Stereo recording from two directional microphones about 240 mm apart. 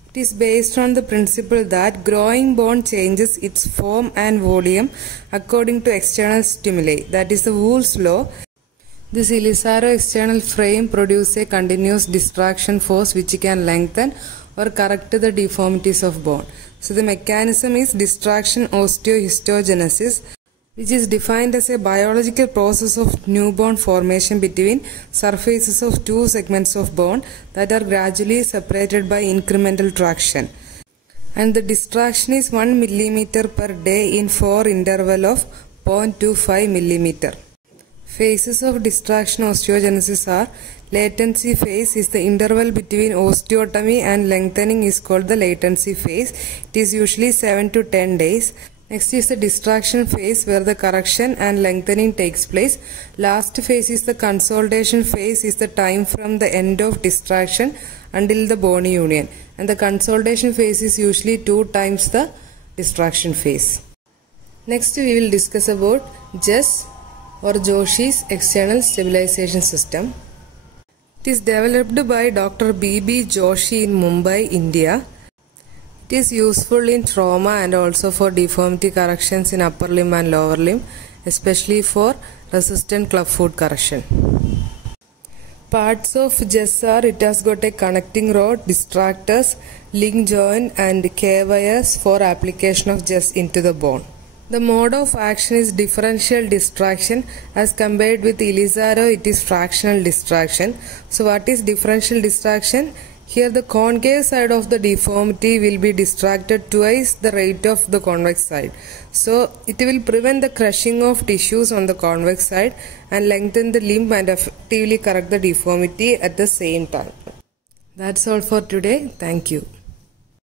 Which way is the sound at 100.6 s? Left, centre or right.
Right.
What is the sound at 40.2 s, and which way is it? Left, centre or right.
Music, right.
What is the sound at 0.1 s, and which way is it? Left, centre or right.
A woman's voice, right.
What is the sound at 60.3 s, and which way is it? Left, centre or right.
Speech, right.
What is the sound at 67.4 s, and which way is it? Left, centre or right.
Speech, right.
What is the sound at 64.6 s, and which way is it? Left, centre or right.
Speech, right.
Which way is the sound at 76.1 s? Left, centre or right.
Right.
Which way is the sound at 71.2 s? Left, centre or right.
Right.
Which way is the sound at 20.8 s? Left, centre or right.
Right.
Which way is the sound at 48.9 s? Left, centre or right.
Right.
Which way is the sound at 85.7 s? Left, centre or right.
Right.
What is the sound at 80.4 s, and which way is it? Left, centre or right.
Speech, right.